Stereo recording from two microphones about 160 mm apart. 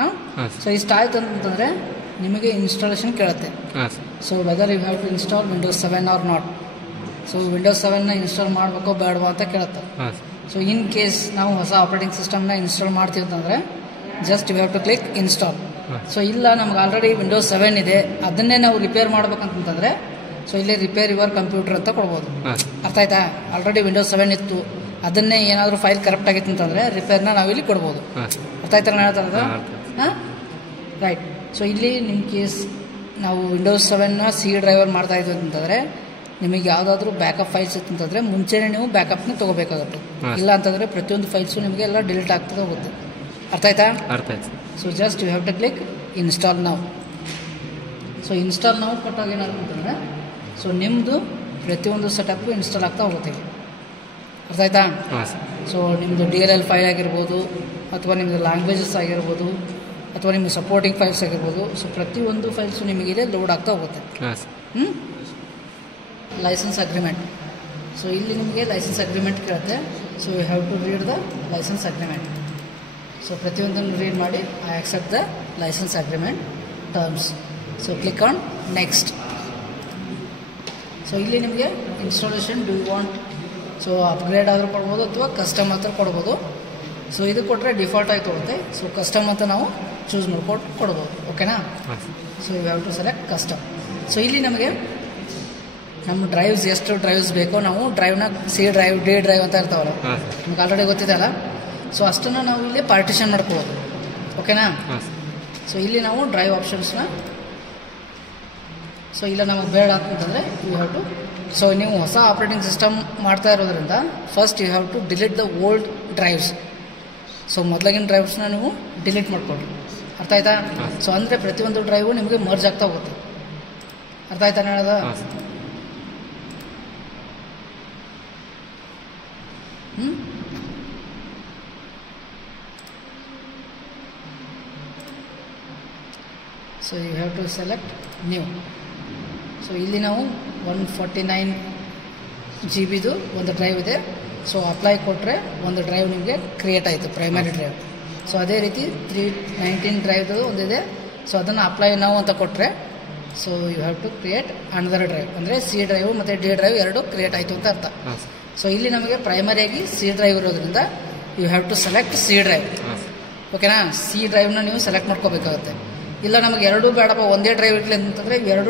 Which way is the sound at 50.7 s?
75° left (ahead or behind).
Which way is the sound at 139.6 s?
55° left (ahead or behind).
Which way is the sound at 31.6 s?
70° left (ahead or behind).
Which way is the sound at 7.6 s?
80° left.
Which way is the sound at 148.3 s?
60° left (ahead or behind).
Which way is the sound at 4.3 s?
70° left (ahead or behind).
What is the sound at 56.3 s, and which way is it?
A man's voice, 80° left.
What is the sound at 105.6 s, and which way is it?
A woman's voice, 55° left (ahead or behind).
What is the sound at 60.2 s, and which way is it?
A woman's voice, 80° left.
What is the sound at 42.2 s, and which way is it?
A woman's voice, 80° left.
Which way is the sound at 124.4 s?
55° left (ahead or behind).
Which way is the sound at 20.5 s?
75° left (ahead or behind).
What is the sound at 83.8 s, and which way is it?
A woman's voice, 55° left (ahead or behind).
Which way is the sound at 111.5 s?
60° left (ahead or behind).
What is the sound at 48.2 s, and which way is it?
A woman's voice, 70° left (ahead or behind).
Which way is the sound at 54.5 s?
80° left.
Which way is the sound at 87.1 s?
55° left (ahead or behind).